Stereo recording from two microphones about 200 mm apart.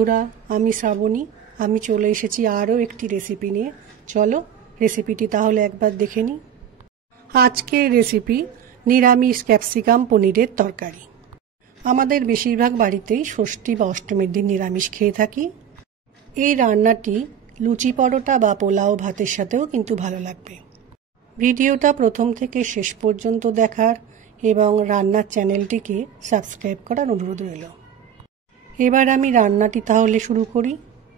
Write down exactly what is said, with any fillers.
ওরা আমি শ্রাবণী আমি চলে এসেছি আরও একটি রেসিপি নিয়ে। চলো রেসিপিটি তাহলে একবার দেখে নিই। আজকের রেসিপি নিরামিষ ক্যাপসিকাম পনিরের তরকারি। আমাদের বেশিরভাগ বাড়িতেই ষষ্ঠী বা অষ্টমীর দিন নিরামিষ খেয়ে থাকি। এই রান্নাটি লুচি পরোটা বা পোলাও ভাতের সাথেও কিন্তু ভালো লাগবে। ভিডিওটা প্রথম থেকে শেষ পর্যন্ত দেখার এবং রান্নার চ্যানেলটিকে সাবস্ক্রাইব করার অনুরোধ রইল। এবার আমি রান্নাটি তাহলে শুরু করি।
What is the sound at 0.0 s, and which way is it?
A woman's voice, 45° right (ahead or behind).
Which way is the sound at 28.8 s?
40° right (ahead or behind).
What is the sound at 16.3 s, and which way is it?
A woman's voice, 40° right (ahead or behind).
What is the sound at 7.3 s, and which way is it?
A woman's voice, 50° right (ahead or behind).